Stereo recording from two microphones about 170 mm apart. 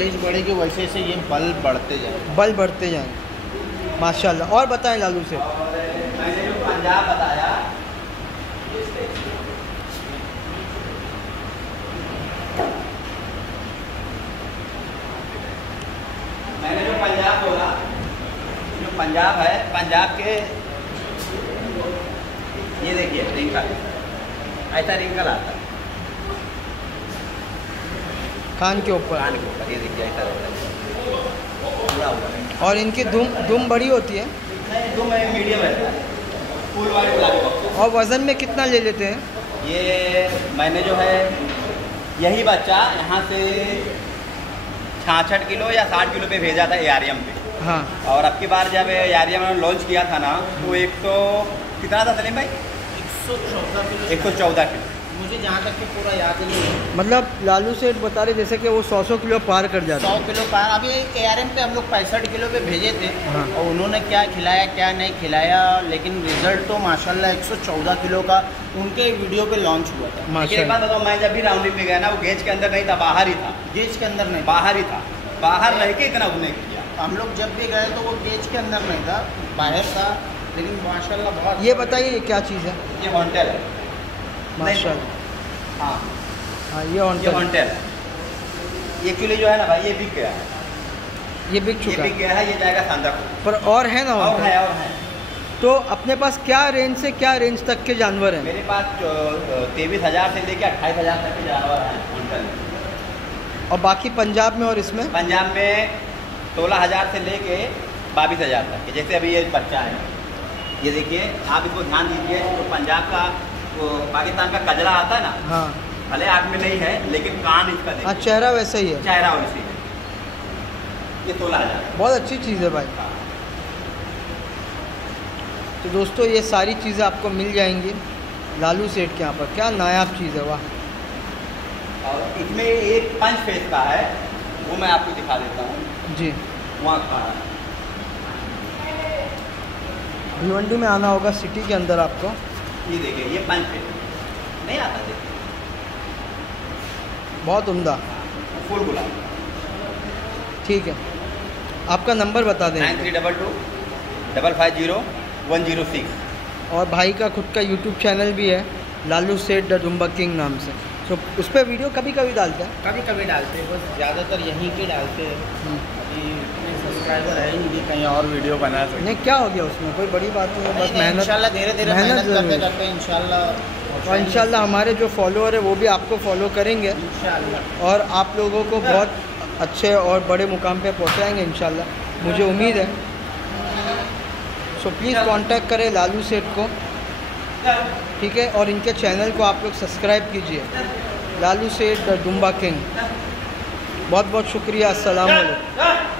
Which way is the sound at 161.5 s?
5° right (ahead or behind).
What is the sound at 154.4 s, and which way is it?
A man's voice, 5° left (ahead or behind).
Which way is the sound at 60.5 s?
20° right (ahead or behind).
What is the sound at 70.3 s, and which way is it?
A man's voice, 5° left (ahead or behind).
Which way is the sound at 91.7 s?
5° right (ahead or behind).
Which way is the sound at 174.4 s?
10° left (ahead or behind).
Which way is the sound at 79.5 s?
35° right (ahead or behind).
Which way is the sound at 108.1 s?
Centre (ahead or behind).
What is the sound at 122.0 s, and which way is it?
Speech, centre (ahead or behind).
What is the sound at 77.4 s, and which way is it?
Speech, 15° right (ahead or behind).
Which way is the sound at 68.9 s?
40° right (ahead or behind).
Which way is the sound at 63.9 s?
5° right (ahead or behind).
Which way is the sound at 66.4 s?
15° right (ahead or behind).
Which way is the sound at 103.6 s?
5° right (ahead or behind).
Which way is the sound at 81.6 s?
5° left (ahead or behind).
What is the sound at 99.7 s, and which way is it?
A man's voice, centre (ahead or behind).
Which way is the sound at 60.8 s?
35° right (ahead or behind).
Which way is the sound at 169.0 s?
10° left (ahead or behind).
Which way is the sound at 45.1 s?
Centre (ahead or behind).